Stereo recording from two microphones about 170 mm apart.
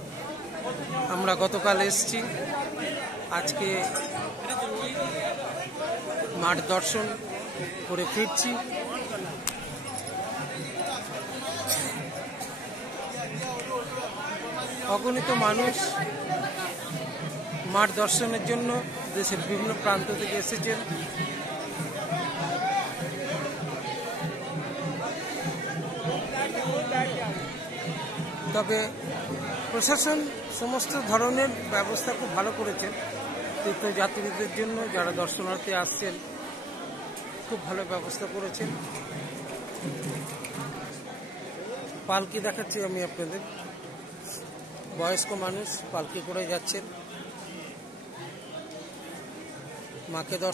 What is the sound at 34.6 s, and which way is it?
Speech, 10° left (ahead or behind).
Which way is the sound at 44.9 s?
15° left (ahead or behind).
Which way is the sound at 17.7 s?
5° left (ahead or behind).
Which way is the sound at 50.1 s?
15° left (ahead or behind).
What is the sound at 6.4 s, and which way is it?
Speech, 5° left (ahead or behind).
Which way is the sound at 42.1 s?
10° left (ahead or behind).